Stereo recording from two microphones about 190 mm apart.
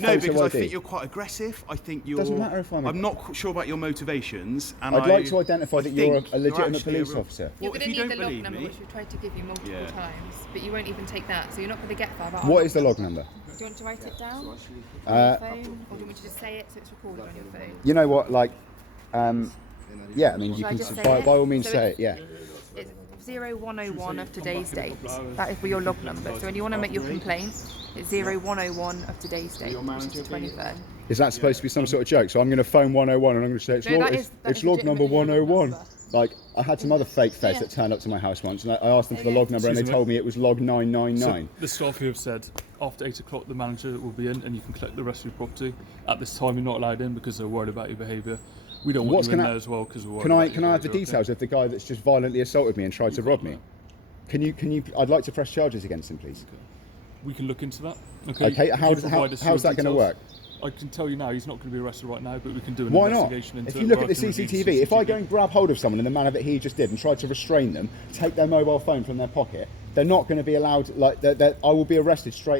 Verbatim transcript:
No, because I think you're quite aggressive. I think you're... Doesn't matter if I'm... I'm not sure about your motivations. And I'd I, like to identify I that you're a, a legitimate police a real... officer. You're well, going to need the log number, me, which we've tried to give you multiple yeah. times, but you won't even take that, so you're not going to get far. What is the log number? Do you want to write it down uh, on your phone, or do you want me to just say it so it's recorded on your phone? You know what, like, um, yeah, I mean, you can, by, by all means so say it, yeah. It's zero one oh one of today's date. That is for your log number. So when you want to make your complaint, it's zero one oh one of today's date, which is the twenty-third. Is that supposed to be some sort of joke? So I'm going to phone one oh one and I'm going to say it's, no, log, it's, is, it's log number one oh one. Like, I had some other fake feds yeah. that turned up to my house once, and I, I asked them for the log number, and they told me it was log nine nine nine. So the staff here have said after eight o'clock the manager will be in, and you can collect the rest of your property. At this time, you're not allowed in because they're worried about your behaviour. We don't want What's you in I, there as well because we're worried. Can I can I have the details okay. of the guy that's just violently assaulted me and tried you to rob me? Can you can you? I'd like to press charges against him, please. Okay. We can look into that. Okay. Okay. How does, how, how's that going to work? I can tell you now, he's not going to be arrested right now, but we can do an Why investigation not? into it. If you look at the C C T V, if I go and grab hold of someone in the manner that he just did and try to restrain them, take their mobile phone from their pocket, they're not going to be allowed. Like, they're, they're, I will be arrested straight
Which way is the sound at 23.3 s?
5° left (ahead or behind).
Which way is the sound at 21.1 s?
55° left (ahead or behind).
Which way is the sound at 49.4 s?
25° right (ahead or behind).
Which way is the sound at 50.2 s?
55° left (ahead or behind).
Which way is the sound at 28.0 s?
10° right (ahead or behind).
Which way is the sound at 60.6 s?
25° right (ahead or behind).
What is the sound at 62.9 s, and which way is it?
Speech, 50° left (ahead or behind).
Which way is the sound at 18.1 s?
10° left (ahead or behind).